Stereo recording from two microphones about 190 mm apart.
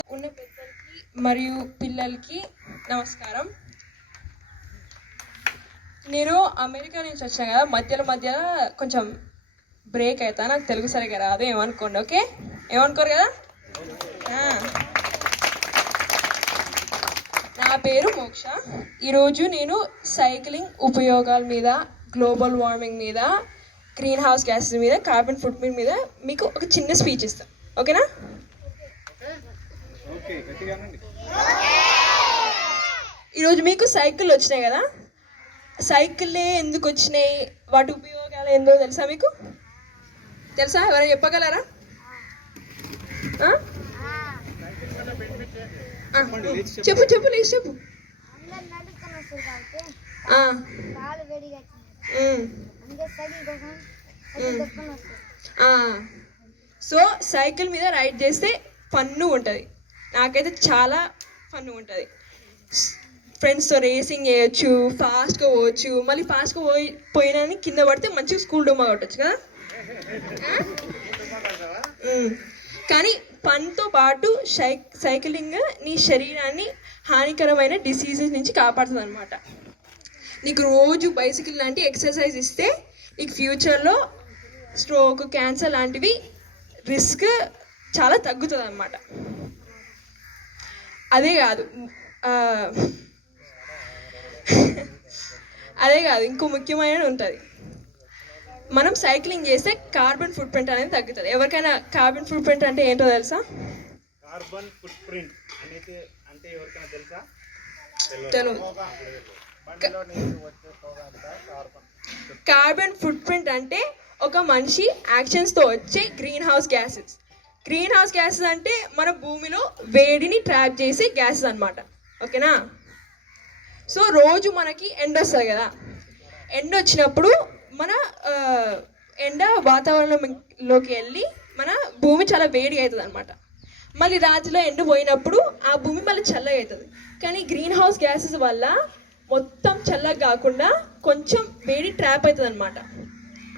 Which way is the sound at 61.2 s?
60° right (ahead or behind).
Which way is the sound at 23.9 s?
25° right (ahead or behind).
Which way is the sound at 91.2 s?
70° right (ahead or behind).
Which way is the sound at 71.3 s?
60° right (ahead or behind).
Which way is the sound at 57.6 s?
75° right (ahead or behind).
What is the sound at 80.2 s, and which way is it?
A woman's voice, 55° right (ahead or behind).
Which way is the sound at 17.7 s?
25° right (ahead or behind).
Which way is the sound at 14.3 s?
30° right (ahead or behind).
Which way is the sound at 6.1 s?
25° right (ahead or behind).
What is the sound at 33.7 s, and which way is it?
A woman's voice, 40° right (ahead or behind).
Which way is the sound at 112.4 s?
60° right (ahead or behind).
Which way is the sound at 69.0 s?
50° right (ahead or behind).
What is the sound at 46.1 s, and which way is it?
Speech, 60° right (ahead or behind).